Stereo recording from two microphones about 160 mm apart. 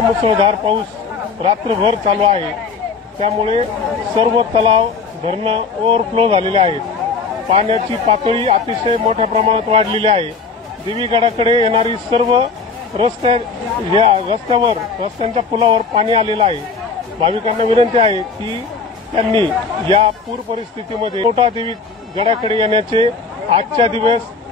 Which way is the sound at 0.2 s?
35° right (ahead or behind).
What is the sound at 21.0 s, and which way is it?
Speech, 30° right (ahead or behind).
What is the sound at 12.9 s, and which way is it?
Speech, 40° right (ahead or behind).